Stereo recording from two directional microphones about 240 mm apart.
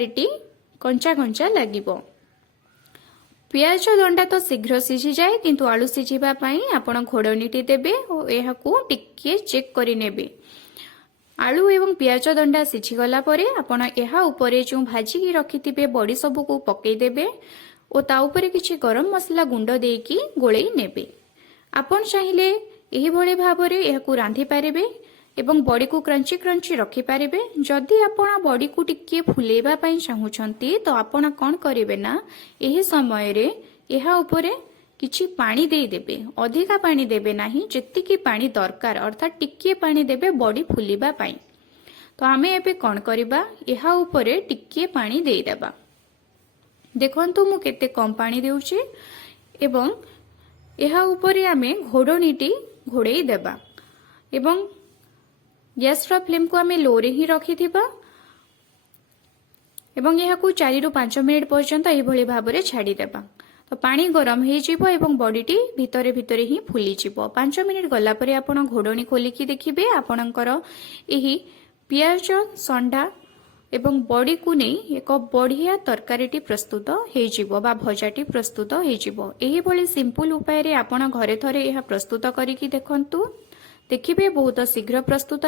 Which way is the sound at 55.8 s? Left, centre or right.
Left.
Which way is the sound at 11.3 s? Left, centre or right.
Left.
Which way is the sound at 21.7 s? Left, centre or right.
Left.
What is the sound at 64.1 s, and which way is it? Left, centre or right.
A woman's voice, left.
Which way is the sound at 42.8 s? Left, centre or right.
Left.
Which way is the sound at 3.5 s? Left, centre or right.
Left.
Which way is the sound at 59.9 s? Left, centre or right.
Left.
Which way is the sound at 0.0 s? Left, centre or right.
Left.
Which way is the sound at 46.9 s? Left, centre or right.
Left.